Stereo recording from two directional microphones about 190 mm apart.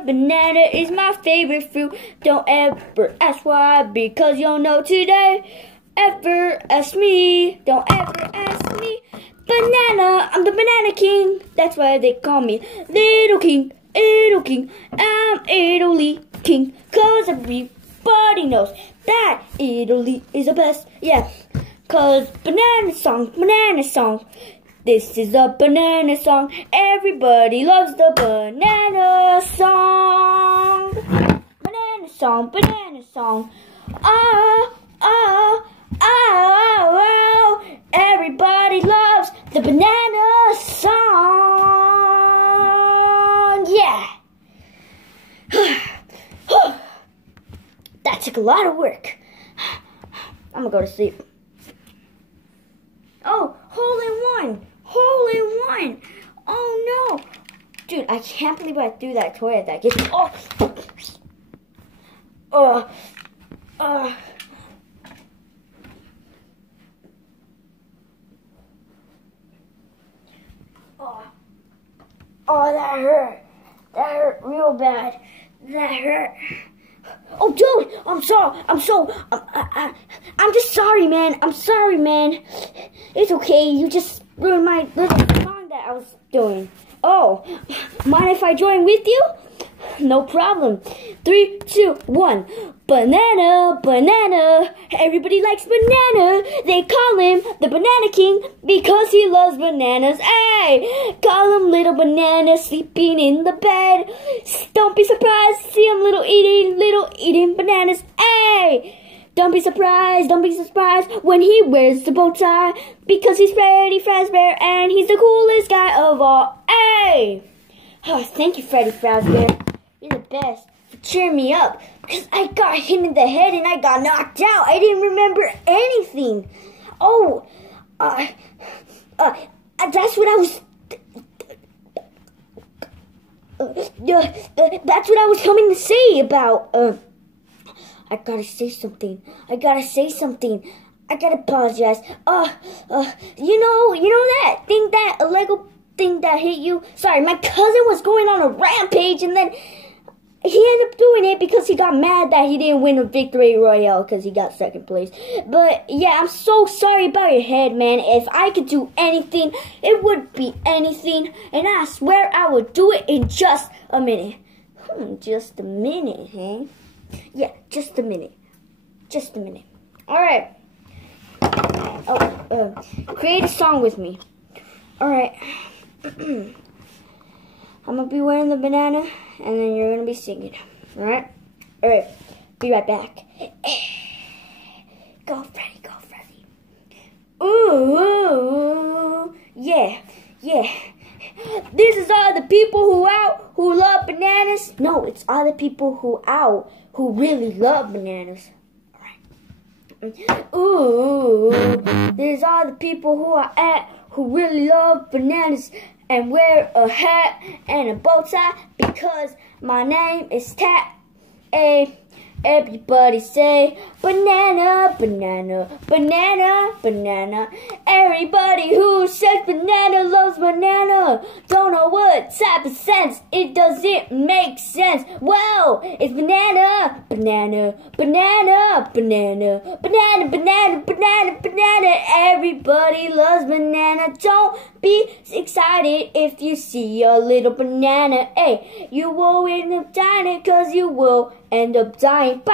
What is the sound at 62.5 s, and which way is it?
A woman's voice, 35° right (ahead or behind).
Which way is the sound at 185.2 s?
30° right (ahead or behind).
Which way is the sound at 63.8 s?
40° right (ahead or behind).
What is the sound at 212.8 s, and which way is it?
Speech, 30° right (ahead or behind).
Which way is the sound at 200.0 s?
35° right (ahead or behind).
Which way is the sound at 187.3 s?
35° right (ahead or behind).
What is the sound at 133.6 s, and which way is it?
A woman's voice, 35° right (ahead or behind).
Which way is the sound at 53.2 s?
55° right (ahead or behind).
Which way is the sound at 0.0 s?
35° right (ahead or behind).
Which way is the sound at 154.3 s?
30° right (ahead or behind).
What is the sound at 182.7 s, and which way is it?
A child's voice, 35° right (ahead or behind).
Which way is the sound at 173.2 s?
35° right (ahead or behind).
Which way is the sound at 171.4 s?
20° right (ahead or behind).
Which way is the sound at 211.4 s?
35° right (ahead or behind).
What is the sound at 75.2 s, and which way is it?
A child's voice, 45° right (ahead or behind).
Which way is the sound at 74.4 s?
20° right (ahead or behind).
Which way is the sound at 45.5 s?
40° right (ahead or behind).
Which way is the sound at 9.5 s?
40° right (ahead or behind).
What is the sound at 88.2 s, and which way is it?
A woman's voice, 30° right (ahead or behind).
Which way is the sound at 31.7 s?
30° right (ahead or behind).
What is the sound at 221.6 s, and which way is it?
A woman's voice, 35° right (ahead or behind).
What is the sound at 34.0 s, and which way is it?
Humming, 40° right (ahead or behind).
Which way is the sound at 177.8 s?
30° right (ahead or behind).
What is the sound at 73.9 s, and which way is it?
A child's voice, 5° right (ahead or behind).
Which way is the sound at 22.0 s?
30° right (ahead or behind).